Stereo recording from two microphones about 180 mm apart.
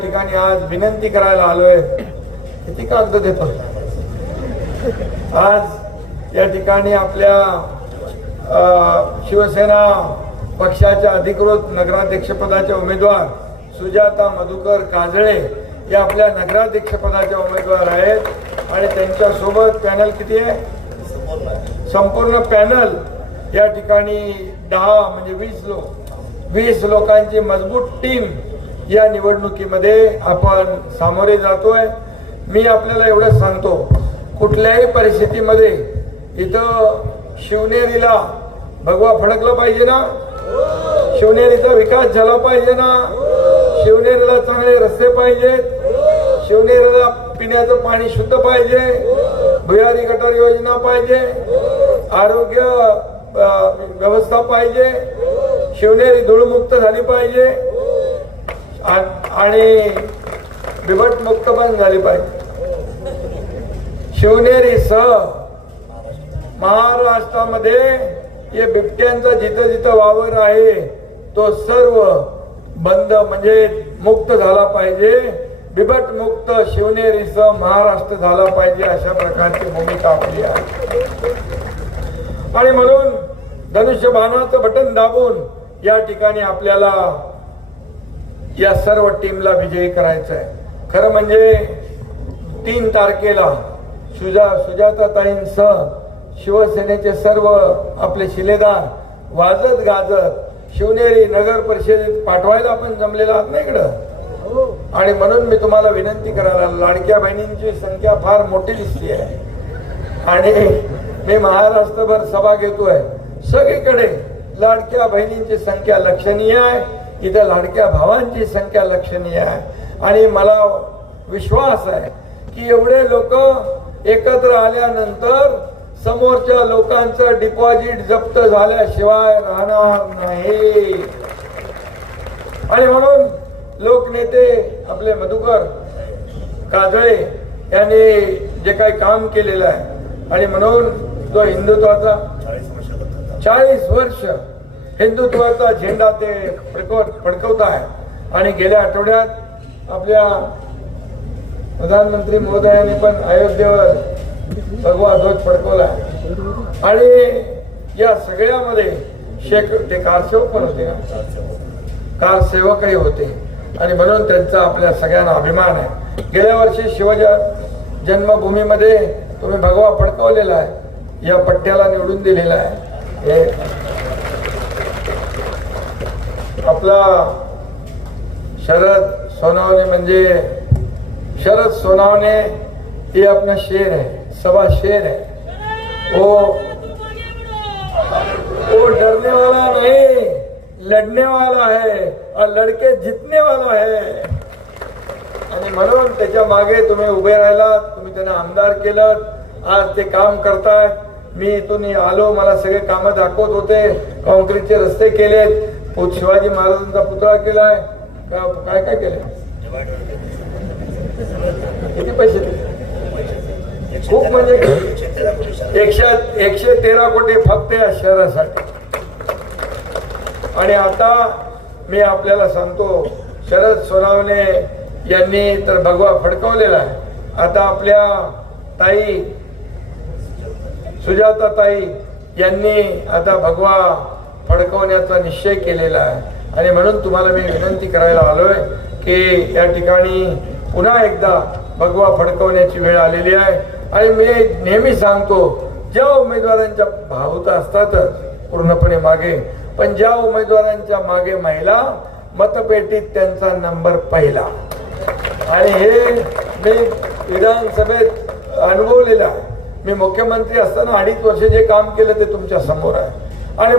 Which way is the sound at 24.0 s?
35° left (ahead or behind).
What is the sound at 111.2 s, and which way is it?
A man's voice, 40° left (ahead or behind).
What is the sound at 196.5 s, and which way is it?
A man's voice, 35° left (ahead or behind).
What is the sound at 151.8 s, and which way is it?
A man's voice, 35° left (ahead or behind).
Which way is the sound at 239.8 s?
35° left (ahead or behind).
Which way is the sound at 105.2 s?
35° left (ahead or behind).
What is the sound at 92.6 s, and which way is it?
A man's voice, 35° left (ahead or behind).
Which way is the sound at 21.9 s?
35° left (ahead or behind).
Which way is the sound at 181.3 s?
35° left (ahead or behind).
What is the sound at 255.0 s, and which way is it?
Run, 35° left (ahead or behind).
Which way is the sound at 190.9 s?
35° left (ahead or behind).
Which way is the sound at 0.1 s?
35° left (ahead or behind).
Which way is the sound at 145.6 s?
40° left (ahead or behind).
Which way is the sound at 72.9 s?
35° left (ahead or behind).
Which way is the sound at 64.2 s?
35° left (ahead or behind).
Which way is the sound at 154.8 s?
35° left (ahead or behind).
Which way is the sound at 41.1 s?
35° left (ahead or behind).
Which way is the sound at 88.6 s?
35° left (ahead or behind).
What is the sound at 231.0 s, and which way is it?
Speech, 35° left (ahead or behind).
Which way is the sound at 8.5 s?
35° left (ahead or behind).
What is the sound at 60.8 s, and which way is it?
Speech, 35° left (ahead or behind).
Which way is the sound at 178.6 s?
35° left (ahead or behind).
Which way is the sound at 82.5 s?
35° left (ahead or behind).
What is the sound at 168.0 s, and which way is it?
A man's voice, 35° left (ahead or behind).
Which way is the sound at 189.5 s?
35° left (ahead or behind).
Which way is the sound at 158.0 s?
35° left (ahead or behind).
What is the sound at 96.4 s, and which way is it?
A man's voice, 35° left (ahead or behind).